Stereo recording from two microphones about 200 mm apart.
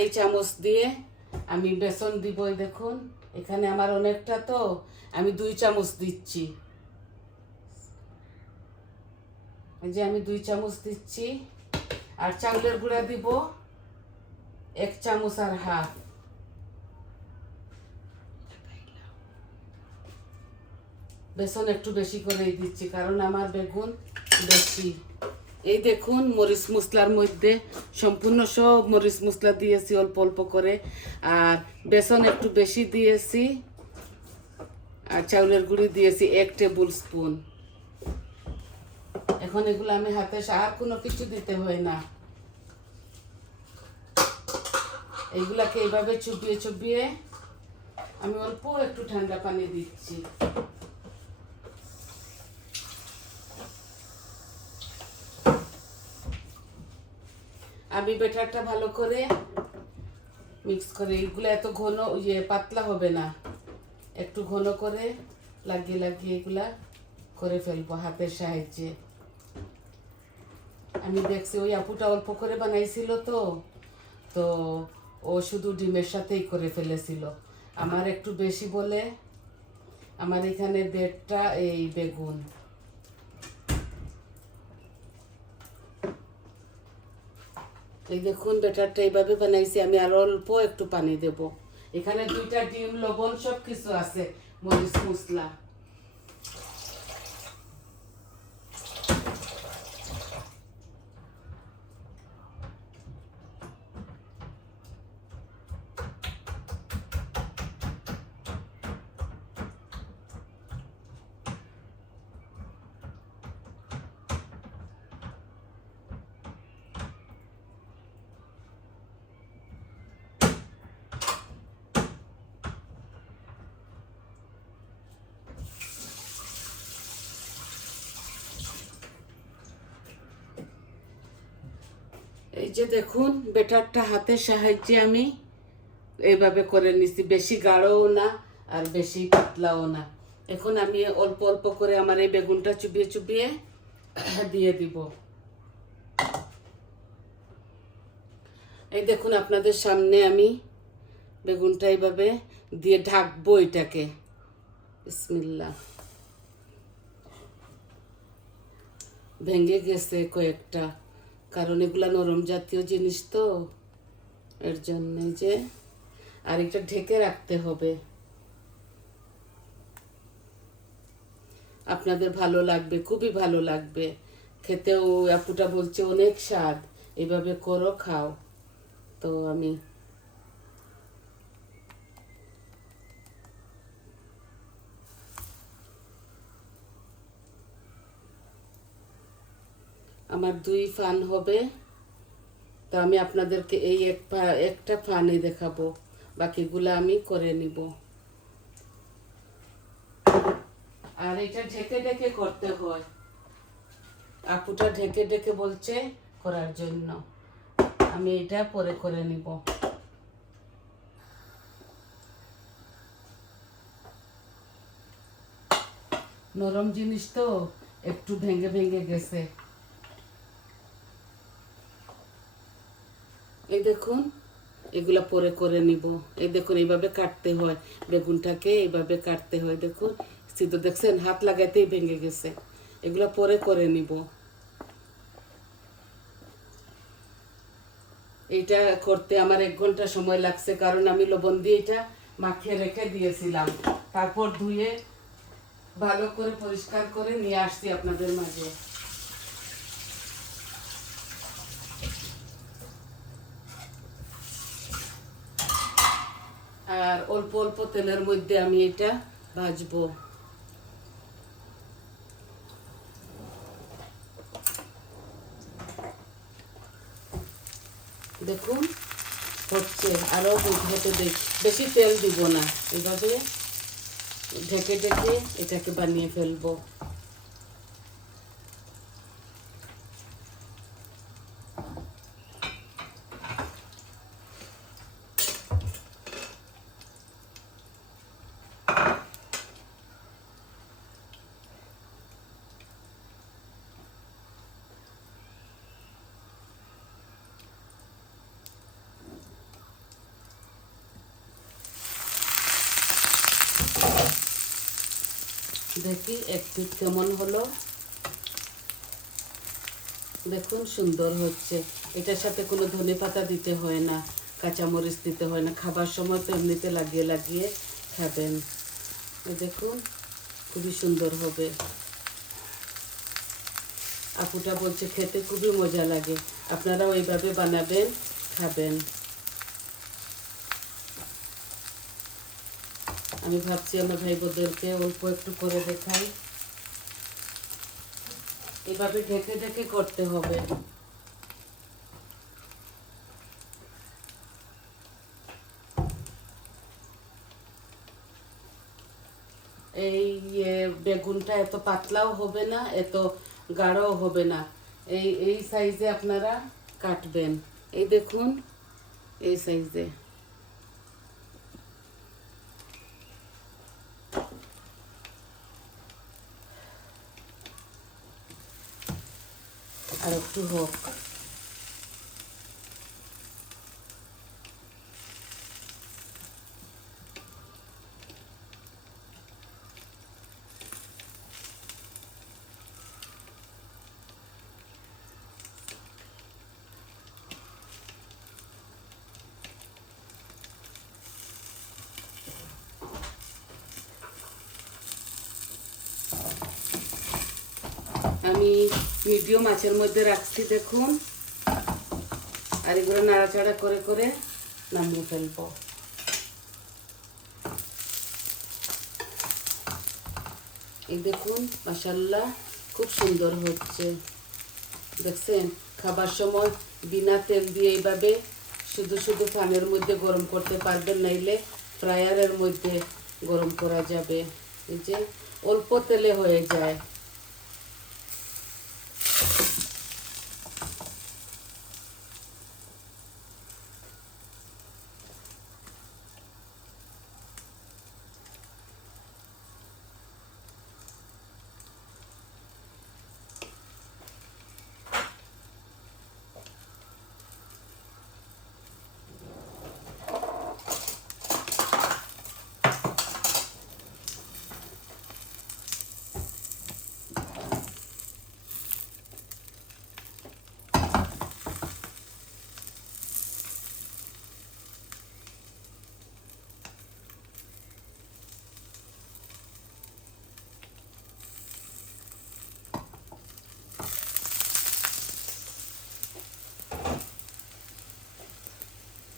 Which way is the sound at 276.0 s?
25° right (ahead or behind).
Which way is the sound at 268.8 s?
Centre (ahead or behind).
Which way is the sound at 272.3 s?
5° left (ahead or behind).